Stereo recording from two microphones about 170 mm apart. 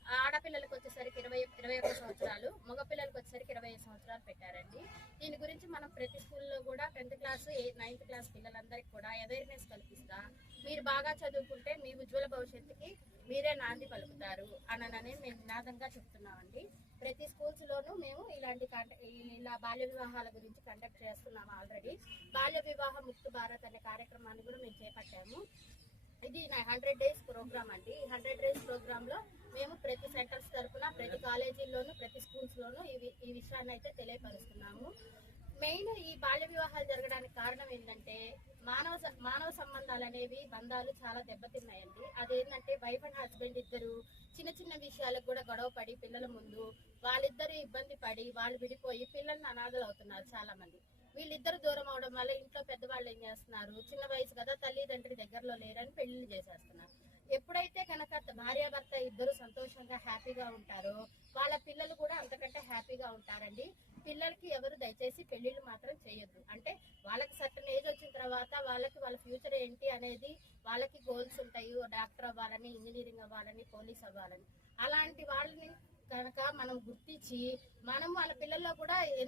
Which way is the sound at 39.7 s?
15° left (ahead or behind).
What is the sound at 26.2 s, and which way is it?
A woman's voice, 15° left (ahead or behind).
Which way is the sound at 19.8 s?
10° left (ahead or behind).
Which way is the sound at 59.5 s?
15° left (ahead or behind).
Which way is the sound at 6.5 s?
Centre (ahead or behind).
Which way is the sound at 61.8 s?
25° left (ahead or behind).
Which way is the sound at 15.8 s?
20° left (ahead or behind).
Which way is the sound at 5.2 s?
Centre (ahead or behind).